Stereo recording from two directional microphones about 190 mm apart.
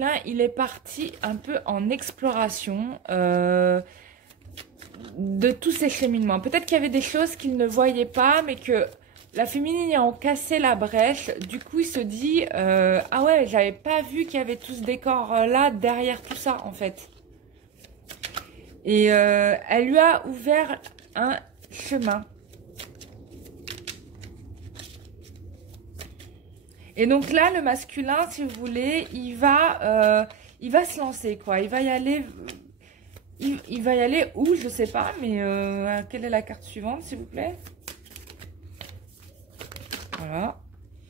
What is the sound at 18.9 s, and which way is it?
A woman's voice, 40° right (ahead or behind).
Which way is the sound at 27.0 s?
40° right (ahead or behind).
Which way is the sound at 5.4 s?
45° right (ahead or behind).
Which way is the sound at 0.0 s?
45° right (ahead or behind).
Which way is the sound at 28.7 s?
40° right (ahead or behind).